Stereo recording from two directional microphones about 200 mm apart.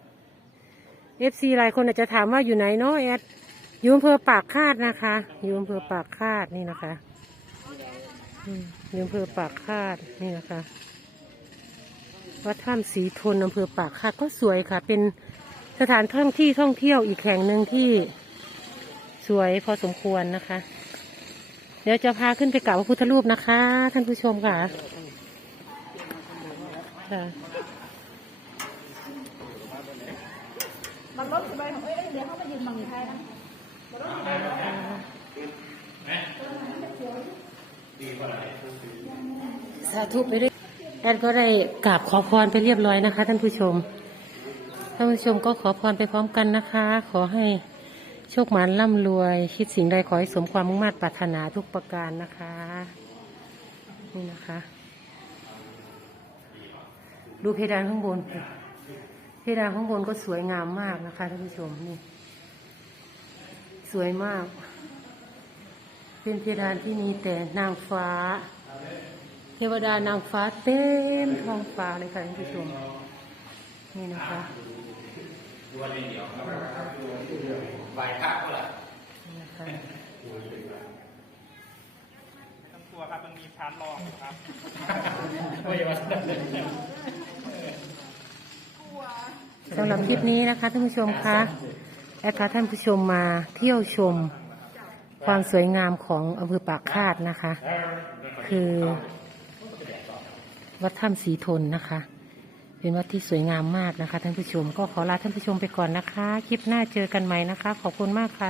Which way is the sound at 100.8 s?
15° right (ahead or behind).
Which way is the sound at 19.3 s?
Centre (ahead or behind).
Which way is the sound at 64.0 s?
10° right (ahead or behind).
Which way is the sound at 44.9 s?
20° right (ahead or behind).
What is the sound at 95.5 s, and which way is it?
Speech, 15° right (ahead or behind).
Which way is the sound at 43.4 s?
10° right (ahead or behind).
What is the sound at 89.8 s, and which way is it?
Speech, 15° right (ahead or behind).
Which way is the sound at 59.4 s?
10° right (ahead or behind).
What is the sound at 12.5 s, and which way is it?
Speech, 10° right (ahead or behind).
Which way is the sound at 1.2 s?
10° right (ahead or behind).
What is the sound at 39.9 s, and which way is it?
A woman's voice, 20° right (ahead or behind).